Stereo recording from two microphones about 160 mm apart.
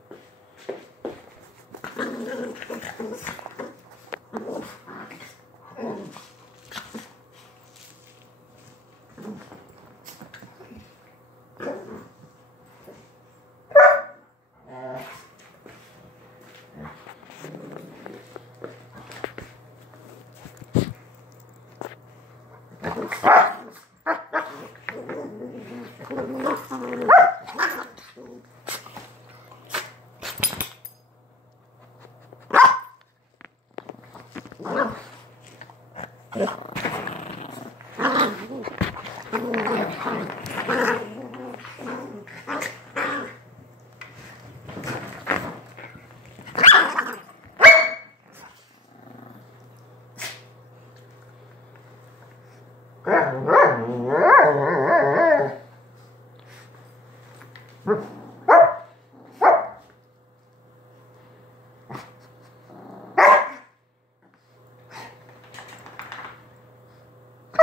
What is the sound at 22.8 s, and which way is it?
Dog, 10° right (ahead or behind).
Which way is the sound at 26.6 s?
5° right (ahead or behind).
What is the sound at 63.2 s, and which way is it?
Dog, centre (ahead or behind).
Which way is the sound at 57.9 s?
Centre (ahead or behind).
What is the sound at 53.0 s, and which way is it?
Dog, centre (ahead or behind).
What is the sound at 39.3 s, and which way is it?
Gargling, 25° right (ahead or behind).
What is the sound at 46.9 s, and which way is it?
Dog, 5° right (ahead or behind).